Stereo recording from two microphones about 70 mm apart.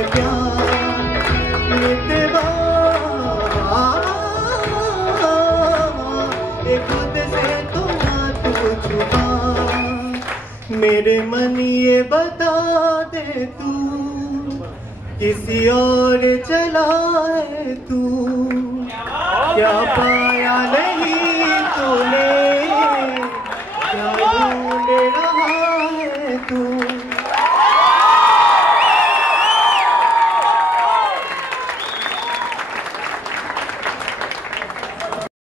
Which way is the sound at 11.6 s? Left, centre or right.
Left.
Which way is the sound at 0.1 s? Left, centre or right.
Left.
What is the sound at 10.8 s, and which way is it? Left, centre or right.
Speech, left.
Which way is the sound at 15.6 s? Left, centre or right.
Left.